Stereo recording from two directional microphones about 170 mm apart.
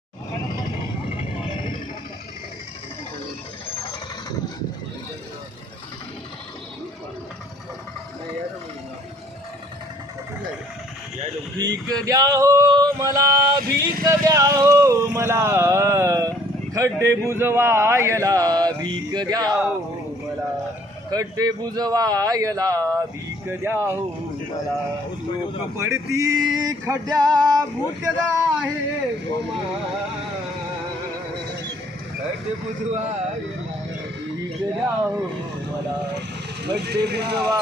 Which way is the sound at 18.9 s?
25° right (ahead or behind).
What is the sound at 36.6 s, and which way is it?
Speech, 80° right.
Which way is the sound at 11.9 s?
20° right (ahead or behind).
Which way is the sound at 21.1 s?
20° right (ahead or behind).